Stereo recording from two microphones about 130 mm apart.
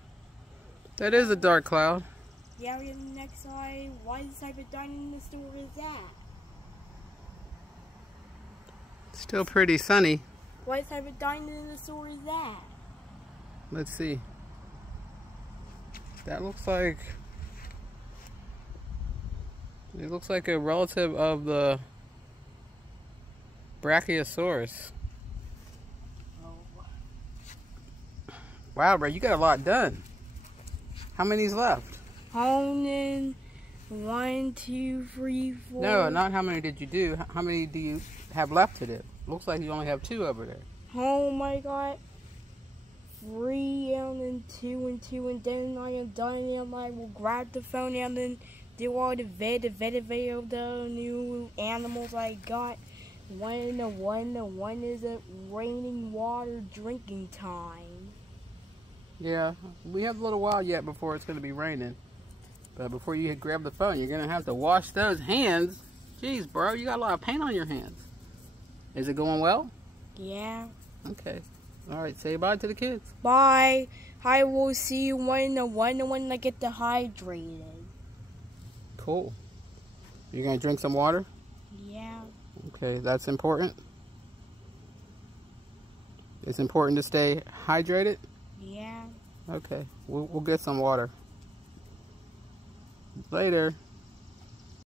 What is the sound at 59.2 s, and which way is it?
Speech, 35° right (ahead or behind).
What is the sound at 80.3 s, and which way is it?
Speech, 25° right (ahead or behind).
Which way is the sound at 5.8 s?
40° left (ahead or behind).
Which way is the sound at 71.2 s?
20° right (ahead or behind).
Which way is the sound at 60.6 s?
20° right (ahead or behind).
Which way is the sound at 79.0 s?
25° right (ahead or behind).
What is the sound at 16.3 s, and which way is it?
Speech, 15° right (ahead or behind).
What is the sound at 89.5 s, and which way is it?
Speech, 20° right (ahead or behind).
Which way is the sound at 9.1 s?
5° left (ahead or behind).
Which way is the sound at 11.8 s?
40° left (ahead or behind).